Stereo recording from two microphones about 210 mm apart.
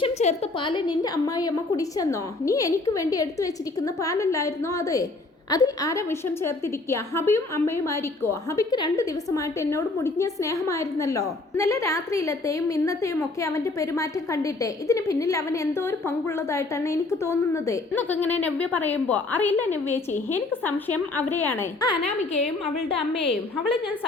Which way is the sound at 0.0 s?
30° left (ahead or behind).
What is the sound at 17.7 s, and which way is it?
A woman's voice, 10° left (ahead or behind).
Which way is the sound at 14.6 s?
15° left (ahead or behind).